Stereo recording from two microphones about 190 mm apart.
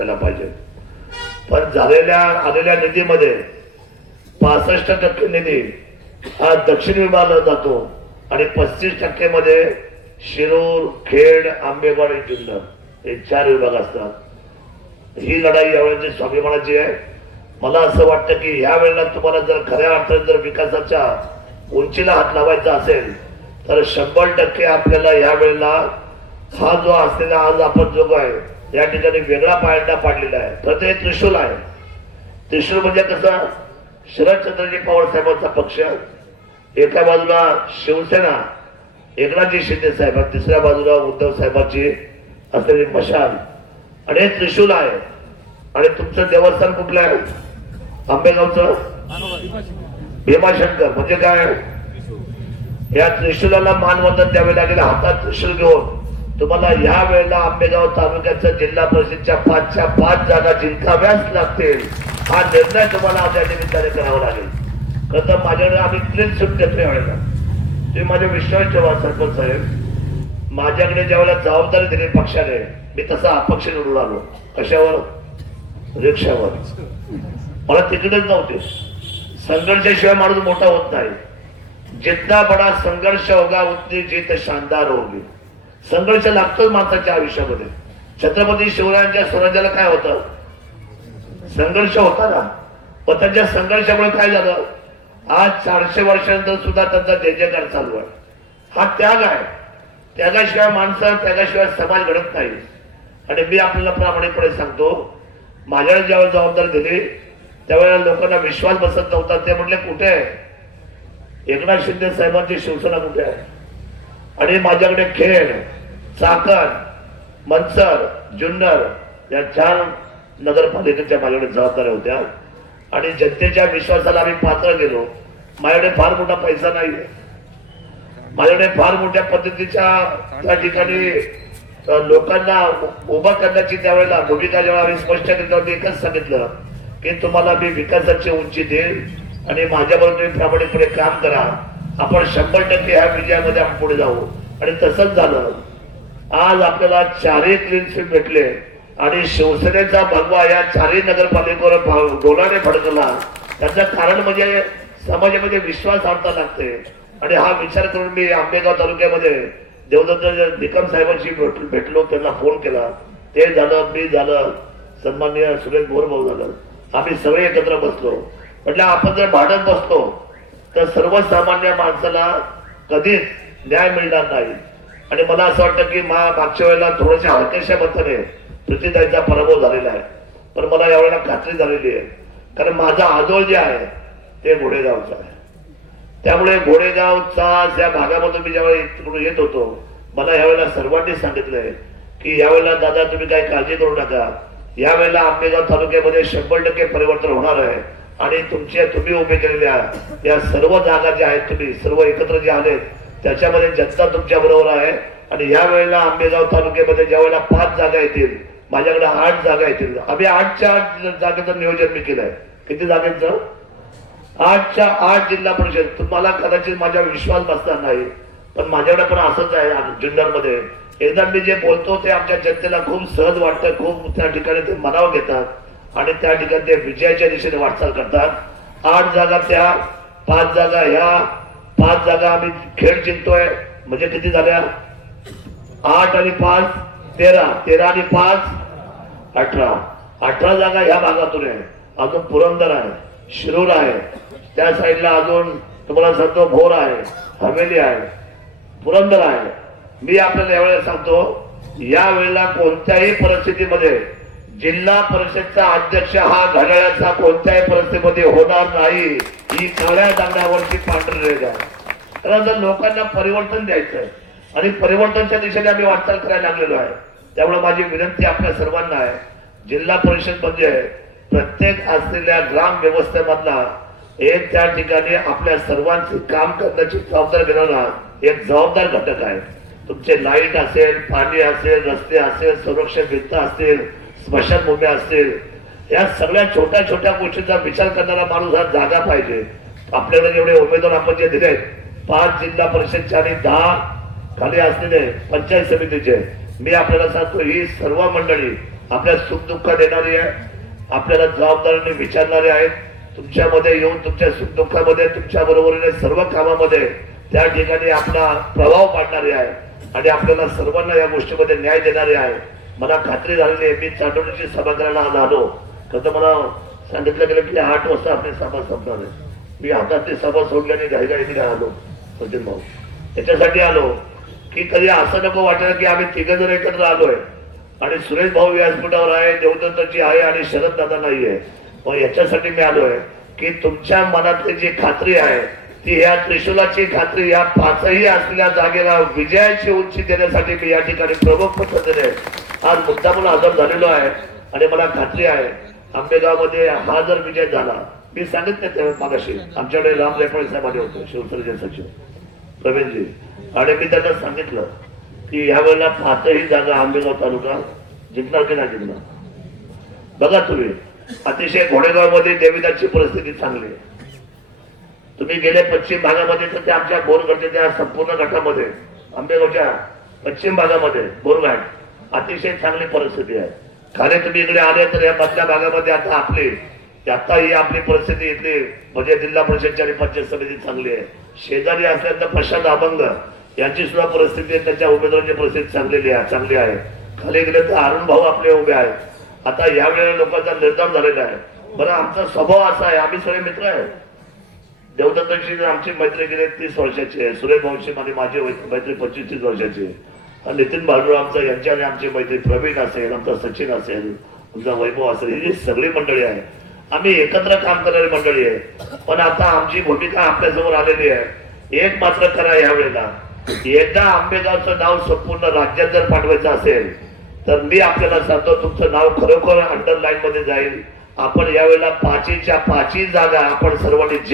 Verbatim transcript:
पाहिजे. पण झालेल्या आलेल्या निधीमध्ये पासष्ट टक्के निधी हा दक्षिण विभागाला जातो आणि पस्तीस टक्के मध्ये शिरूर, खेड, आंबेगाव जिल्हा हे चार विभाग असतात. ही लढाई यावेळेची स्वाभिमानाची आहे. मला असं वाटतं की ह्या वेळेला तुम्हाला जर खऱ्या अर्थाने जर विकासाच्या उंचीला हात लावायचा असेल तर शंभर टक्के आपल्याला ह्या वेळेला हा जो असलेला आज आपण जो आहे या ठिकाणी वेगळा पायंडा पाडलेला आहे. तर ते त्रिशूल आहे. त्रिशूल म्हणजे कसं, शरदचंद्रजी पवार साहेबांचा पक्ष एका बाजूला शिवसेना एकनाथजी शिंदे साहेब, तिसऱ्या बाजूला उद्धव साहेबांची असलेली मशाल आणि हे त्रिशूल आहे. आणि तुमचं देवस्थान कुठलं आहे? आंबेगावचं भीमाशंकर. म्हणजे काय, या त्रिशूलाला मानवंदन द्यावे लागेल. हातात त्रिशूल घेऊन तुम्हाला या वेळेला आंबेगाव तालुक्याच्या जिल्हा परिषदच्या पाचच्या पाच जागा जिंकाव्याच लागतील. हा निर्णय तुम्हाला त्या निमित्ताने करावा लागेल. खरं तर माझ्याकडे आम्ही क्लीन सूट देतो यावेळेला. तुम्ही माझे विश्वास ठेवा सरपंच साहेब. माझ्याकडे ज्या वेळेला जबाबदारी दिली पक्षाने, मी तसा अपक्ष निवडून आलो. कशावर? रिक्षावर. मला तिकीटच नव्हते. संघर्षाशिवाय माणूस मोठा होत नाही. जितना बडा संघर्ष होगा उतनी जीत शानदार होगी. संघर्ष लागतोच माणसाच्या आयुष्यामध्ये. छत्रपती शिवरायांच्या स्वराज्याला काय होतं? संघर्ष होता ना. पण त्यांच्या संघर्षामुळे काय झालं, आज चारशे वर्षानंतर सुद्धा त्यांचा जय जयकार चालू आहे. हा त्याग आहे. त्यागाशिवाय माणसं, त्यागाशिवाय समाज घडत नाही. आणि मी आपल्याला प्रामाणिकपणे सांगतो, माझ्याकडे ज्यावेळेस जबाबदारी दिली त्यावेळेला लोकांना विश्वास बसत नव्हता. ते म्हटले कुठे आहे एकनाथ शिंदे साहेबांची शिवसेना, कुठे आहे? आणि माझ्याकडे खेड, चाकण, मनसर, जुन्नर या चार नगरपालिकेच्या माझ्याकडे जबाबदाऱ्या होत्या. आणि जनतेच्या विश्वासाला आम्ही पात्र गेलो. माझ्याकडे फार मोठा पैसा नाहीये. माझ्याकडे फार मोठ्या पद्धतीच्या त्या ठिकाणी लोकांना उभा करण्याची त्यावेळेला भूमिका जेव्हा आम्ही स्पष्ट केली तेव्हा एकच सांगितलं की तुम्हाला मी विकासाची उंची देईल आणि माझ्याबरोबर तुम्ही प्रामाणिकपणे काम करा. आपण शंभर टक्के ह्या विजयामध्ये आपण पुढे जाऊ. आणि तसंच झालं. आज आपल्याला चारही क्लीन स्वीप भेटले आणि शिवसेनेचा भगवा या चारही नगरपालिकेवर डोलाने फडकला. त्याचं कारण म्हणजे समाजामध्ये विश्वास आणता लागते. आणि हा विचार करून मी आंबेगाव तालुक्यामध्ये देवदत्त निकम साहेबांशी भेटलो, त्यांना फोन केला. ते झालं, मी झालं, सन्माननीय सुरेश भाऊ झालं. आम्ही सगळे एकत्र बसलो. म्हटलं आपण जर भांडत बसतो तर सर्वसामान्य माणसाला कधीच न्याय मिळणार नाही. आणि मला असं वाटतं की मागच्या वेळेला थोड्याशा हलक्याशा मताने प्रतिदाचा पराभव झालेला आहे. पण मला यावेळेला खात्री झालेली आहे, कारण माझा आजोळ जे आहे ते घोडेगावचा आहे. त्यामुळे घोडेगावचा या भागामधून मी ज्यावेळेला तिकडून येत होतो, मला यावेळेला सर्वांनी सांगितलंय की यावेळेला दादा तुम्ही काही काळजी करू नका. यावेळेला आंबेगाव तालुक्यामध्ये शंभर टक्के परिवर्तन होणार आहे. आणि तुमच्या तुम्ही उभे केलेल्या या सर्व जागा ज्या आहेत, तुम्ही सर्व एकत्र जे आलेत त्याच्यामध्ये जनता तुमच्या बरोबर आहे. आणि या वेळेला आंबेगाव तालुक्यामध्ये ज्या वेळेला पाच जागा येतील, माझ्याकडे आठ जागा येतील. आम्ही आठच्या आठ जागेचं नियोजन मी केलंय. किती जागेचं? आठच्या आठ जिल्हा परिषद, तुम्हाला कदाचित माझ्या विश्वास बसणार नाही, पण माझ्याकडे पण असंच आहे जुन्नरमध्ये. एकदा मी जे बोलतो ते आमच्या जनतेला खूप सहज वाटतं, खूप त्या ठिकाणी ते मनाव घेतात आणि त्या ठिकाणी ते विजयाच्या दिशेने वाटचाल करतात. आठ जागा त्या, पाच जागा ह्या, पाच जागा आम्ही खेळ जिंकतोय. म्हणजे किती झाल्या? आठ आणि पाच तेरा, तेरा आणि पाच अठरा. अठरा जागा ह्या भागातून आहे. अजून पुरंदर आहे, शिरूर आहे, त्या साईडला अजून तुम्हाला सांगतो भोर आहे, हवेली आहे, पुरंदर आहे. मी आपल्याला यावेळेला सांगतो, या वेळेला कोणत्याही परिस्थितीमध्ये जिल्हा परिषदचा अध्यक्ष हा घड्याळाचा कोणत्याही परिस्थितीमध्ये होणार नाही. ही काळ्या दगडावरची पांढरी रेघ आहे. कारण जर लोकांना परिवर्तन द्यायचं आणि परिवर्तनाच्या दिशेने आम्ही वाटचाल करायला लागलेलो आहे. त्यामुळे माझी विनंती आपल्या सर्वांना आहे, जिल्हा परिषद म्हणजे प्रत्येक असलेल्या ग्राम व्यवस्थेमधला एक त्या ठिकाणी आपल्या सर्वांचे काम करण्याची जबाबदारी घेणारा एक जबाबदार घटक आहे. तुमचे लाईट असेल, पाणी असेल, रस्ते असेल, संरक्षण भिंत असतील, स्मशानभूमी असतील, या सगळ्या छोट्या छोट्या गोष्टींचा विचार करणारा माणूस हा जागा पाहिजे. आपल्याकडे एवढे उमेदवार आपण जे दिले, पाच जिल्हा परिषदचे आणि दहा खाली असलेले पंचायत समितीचे, मी आपल्याला सांगतो ही सर्व मंडळी आपल्या सुखदुःख देणारी आहे, आपल्याला जबाबदारीने विचारणारे आहेत. तुमच्यामध्ये येऊन तुमच्या सुखदुःखामध्ये, तुमच्या बरोबरीने सर्व कामामध्ये त्या ठिकाणी आपला प्रभाव पाडणारे आहे आणि आपल्याला सर्वांना या गोष्टीमध्ये न्याय देणारे आहे. मला खात्री झालेली आहे, मी चांडोलीची सभा करायला आलो तर मला सांगितलं गेलं की आठ वाजता आपली सभा संपणार आहे. मी हातातली सभा सोडल्याने घाईघाईने आलो सचिन भाऊ, त्याच्यासाठी आलो की कधी असं नको वाटलं की आम्ही तिघ जण एकत्र आलोय आणि सुरेश भाऊ व्यासपीठावर आहे, देवदत्तजी आहे आणि शरद दादा नाही आहे. मग याच्यासाठी मी आलोय की तुमच्या मनातली जी खात्री आहे ती या त्रिशूलाची खात्री या पाचही असलेल्या जागेला विजयाची उंची देण्यासाठी मी या ठिकाणी प्रमुख पद्धतीने आज मुद्दामून हजर झालेलो आहे. आणि मला खात्री आहे आंबेगावमध्ये हा जर विजय झाला, मी सांगितलं तेव्हा मागाशी आमच्याकडे राम रेपाळे साहेब आले होते, शिवसेनेचे सचिव प्रवीणजी, आणि मी त्यांना सांगितलं की यावेळेला पाचही जागा आंबेगाव तालुका जिंकणार की नाही जिंकणार. बघा तुम्ही, अतिशय घोडेगाव मध्ये देवीदासची परिस्थिती चांगली आहे. तुम्ही गेले पश्चिम भागामध्ये तर त्या आमच्या बोरगडच्या त्या संपूर्ण गटामध्ये आंबेगावच्या पश्चिम भागामध्ये बोरघाट अतिशय चांगली परिस्थिती आहे. खाली तुम्ही इकडे आले तर या मधल्या भागामध्ये आता आपली आता ही आपली परिस्थिती इथली म्हणजे जिल्हा परिषदची आणि पंचायत समिती चांगली आहे. शेजारी असल्यानंतर प्रशांत अभंग यांची सुद्धा परिस्थिती आहे, त्यांच्या उमेदवारांची परिस्थिती चांगलेली आहे चांगली आहे. खाली गेले तर अरुण भाऊ आपले उभे आहेत. आता यावेळेला लोकांचा निर्धार झालेला आहे. बरं, आमचा स्वभाव असा आहे, आम्ही सगळे मित्र आहे. देवदत्तजी आमची मैत्री गेली तीस वर्षाची आहे, सुरेश भाऊची आणि माझी मैत्री पंचवीस तीस वर्षाची आहे. नितीन भाडूर आमचा यांच्या आणि आमची मैत्री, प्रवीण असेल, आमचा सचिन असेल, आमचा वैभव असेल, ही सगळी मंडळी आहे. आम्ही एकत्र काम करणारी मंडळी आहे. पण आता आमची भूमिका आपल्यासमोर आलेली आहे. एक मात्र करा, यावेळेला एकदा आंबेगावचं नाव संपूर्ण राज्यात जर पाठवायचं असेल तर मी आपल्याला सांगतो तुमचं नाव खरोखर अंडरलाईन मध्ये जाईल. आपण यावेळेला पाचीच्या पाचही जागा आपण सर्वांनी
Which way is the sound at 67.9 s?
40° right (ahead or behind).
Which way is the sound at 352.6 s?
40° right (ahead or behind).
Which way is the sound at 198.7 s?
40° right (ahead or behind).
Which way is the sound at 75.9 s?
40° right (ahead or behind).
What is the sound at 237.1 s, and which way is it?
A man's voice, 40° right (ahead or behind).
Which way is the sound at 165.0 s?
40° right (ahead or behind).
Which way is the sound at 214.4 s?
40° right (ahead or behind).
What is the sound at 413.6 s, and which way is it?
A man's voice, 40° right (ahead or behind).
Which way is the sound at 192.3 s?
40° right (ahead or behind).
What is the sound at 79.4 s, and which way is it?
A man's voice, 40° right (ahead or behind).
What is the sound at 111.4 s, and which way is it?
A man's voice, 40° right (ahead or behind).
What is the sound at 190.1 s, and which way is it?
A man's voice, 40° right (ahead or behind).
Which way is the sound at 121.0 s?
40° right (ahead or behind).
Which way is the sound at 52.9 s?
40° right (ahead or behind).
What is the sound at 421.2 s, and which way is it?
A man's voice, 40° right (ahead or behind).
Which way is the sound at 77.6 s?
40° right (ahead or behind).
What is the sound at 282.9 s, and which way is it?
A man's voice, 35° right (ahead or behind).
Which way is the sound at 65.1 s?
40° right (ahead or behind).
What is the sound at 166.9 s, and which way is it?
A man's voice, 40° right (ahead or behind).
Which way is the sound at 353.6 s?
35° right (ahead or behind).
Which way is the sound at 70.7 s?
40° right (ahead or behind).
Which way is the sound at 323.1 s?
35° right (ahead or behind).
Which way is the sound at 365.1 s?
35° right (ahead or behind).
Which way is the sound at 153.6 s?
40° right (ahead or behind).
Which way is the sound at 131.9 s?
40° right (ahead or behind).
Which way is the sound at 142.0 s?
40° right (ahead or behind).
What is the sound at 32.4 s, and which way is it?
A man's voice, 40° right (ahead or behind).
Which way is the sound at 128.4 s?
40° right (ahead or behind).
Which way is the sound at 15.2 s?
40° right (ahead or behind).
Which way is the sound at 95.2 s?
40° right (ahead or behind).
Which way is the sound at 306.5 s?
35° right (ahead or behind).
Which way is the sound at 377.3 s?
35° right (ahead or behind).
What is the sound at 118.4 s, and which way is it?
A man's voice, 40° right (ahead or behind).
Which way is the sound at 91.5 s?
40° right (ahead or behind).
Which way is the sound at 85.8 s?
40° right (ahead or behind).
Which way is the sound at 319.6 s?
40° right (ahead or behind).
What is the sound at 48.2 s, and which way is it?
A man's voice, 40° right (ahead or behind).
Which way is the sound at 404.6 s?
40° right (ahead or behind).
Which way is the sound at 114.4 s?
40° right (ahead or behind).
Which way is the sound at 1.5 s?
40° right (ahead or behind).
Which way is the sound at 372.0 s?
35° right (ahead or behind).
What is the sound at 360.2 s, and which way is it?
A man's voice, 40° right (ahead or behind).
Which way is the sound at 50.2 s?
40° right (ahead or behind).